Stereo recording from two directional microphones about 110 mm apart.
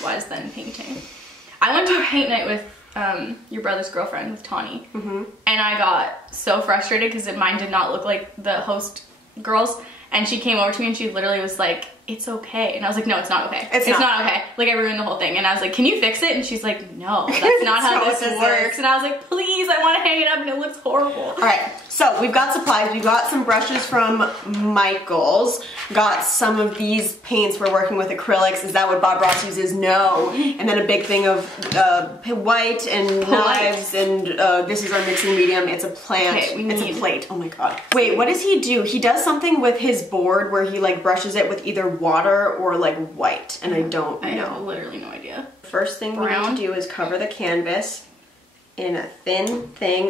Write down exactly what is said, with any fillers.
wise than painting. I went to a paint night with um, your brother's girlfriend, with Tawny, mm-hmm. and I got so frustrated because mine did not look like the host girls, and she came over to me and she literally was like, it's okay. And I was like, no, it's not okay. It's, it's not. not okay. Like, I ruined the whole thing. And I was like, can you fix it? And she's like, no, that's not how this works. And I was like, please, I want to hang it up and it looks horrible. All right, so we've got supplies. We've got some brushes from Michaels. Got some of these paints. We're working with acrylics. Is that what Bob Ross uses? No. And then a big thing of uh, white and knives. And uh, this is our mixing medium. It's a plant. Okay, we it's need... a plate. Oh my God. Wait, what does he do? He does something with his board where he like brushes it with either water or like white, and I don't I know. I have literally no idea. First thing Brown. we need to do is cover the canvas in a thin thing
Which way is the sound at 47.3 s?
5° left (ahead or behind).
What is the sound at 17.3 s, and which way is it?
A woman's voice, centre (ahead or behind).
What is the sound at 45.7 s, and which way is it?
Speech, 5° left (ahead or behind).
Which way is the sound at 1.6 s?
10° right (ahead or behind).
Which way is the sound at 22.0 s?
5° left (ahead or behind).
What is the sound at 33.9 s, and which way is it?
A woman's voice, 10° left (ahead or behind).